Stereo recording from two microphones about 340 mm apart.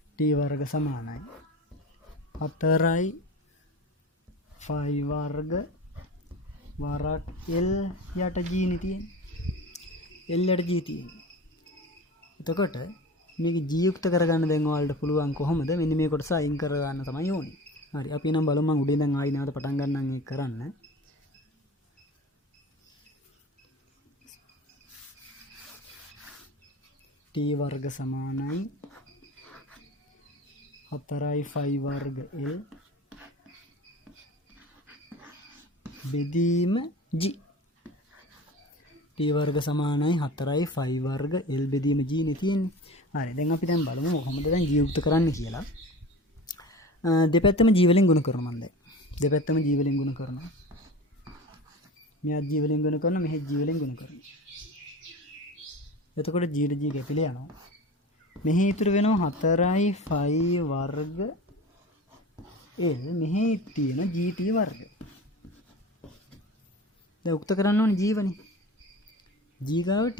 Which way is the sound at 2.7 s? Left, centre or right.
Left.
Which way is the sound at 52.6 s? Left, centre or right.
Left.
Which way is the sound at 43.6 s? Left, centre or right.
Left.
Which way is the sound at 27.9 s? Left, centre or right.
Left.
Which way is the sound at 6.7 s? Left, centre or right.
Left.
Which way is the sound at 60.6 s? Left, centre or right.
Left.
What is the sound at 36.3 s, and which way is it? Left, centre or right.
Speech, left.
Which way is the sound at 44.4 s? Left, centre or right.
Left.